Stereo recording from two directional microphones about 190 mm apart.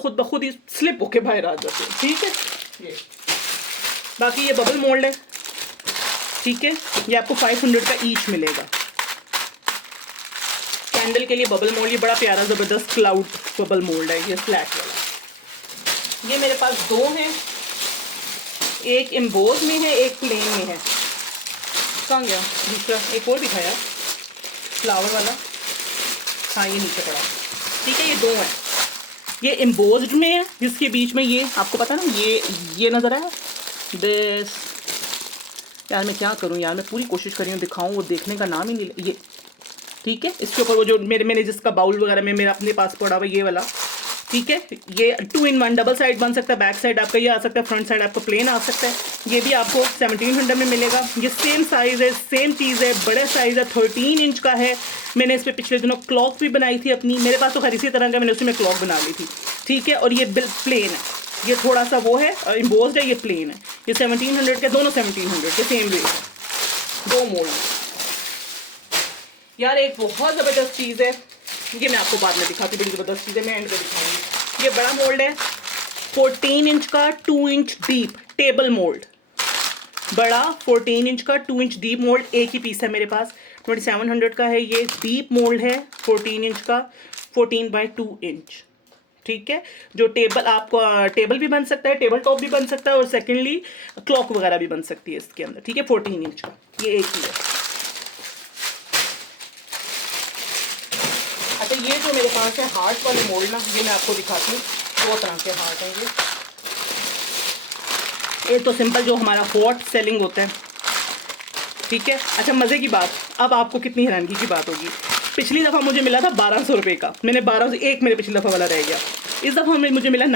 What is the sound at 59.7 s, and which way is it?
Speech, 45° left (ahead or behind).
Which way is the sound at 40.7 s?
40° left (ahead or behind).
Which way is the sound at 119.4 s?
40° left (ahead or behind).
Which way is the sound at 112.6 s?
45° left (ahead or behind).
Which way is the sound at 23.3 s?
55° left (ahead or behind).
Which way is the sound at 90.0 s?
45° left (ahead or behind).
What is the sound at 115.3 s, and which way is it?
Speech, 45° left (ahead or behind).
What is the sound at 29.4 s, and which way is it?
Speech, 45° left (ahead or behind).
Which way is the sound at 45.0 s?
45° left (ahead or behind).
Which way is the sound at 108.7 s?
45° left (ahead or behind).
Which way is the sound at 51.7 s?
45° left (ahead or behind).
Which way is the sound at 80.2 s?
40° left (ahead or behind).